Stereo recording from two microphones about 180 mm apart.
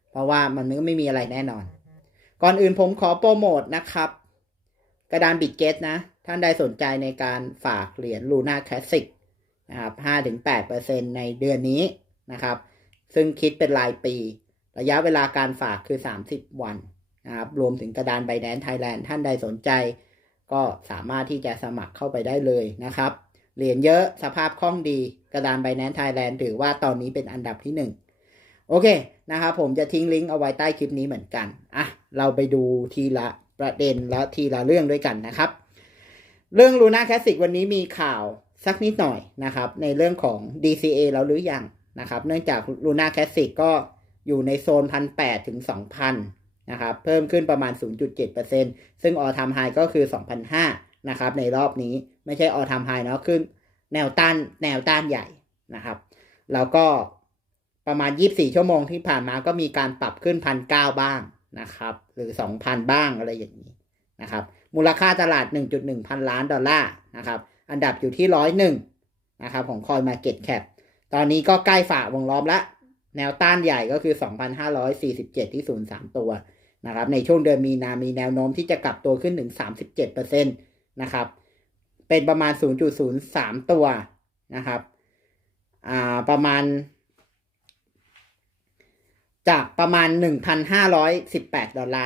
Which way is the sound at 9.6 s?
10° right (ahead or behind).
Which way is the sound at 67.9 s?
20° left (ahead or behind).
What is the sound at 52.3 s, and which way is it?
Speech, 55° left (ahead or behind).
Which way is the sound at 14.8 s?
10° right (ahead or behind).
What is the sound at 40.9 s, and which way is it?
Speech, 15° left (ahead or behind).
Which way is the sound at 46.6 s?
10° right (ahead or behind).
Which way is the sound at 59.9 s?
55° left (ahead or behind).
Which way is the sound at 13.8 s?
25° left (ahead or behind).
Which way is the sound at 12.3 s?
10° right (ahead or behind).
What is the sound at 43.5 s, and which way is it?
Speech, 10° right (ahead or behind).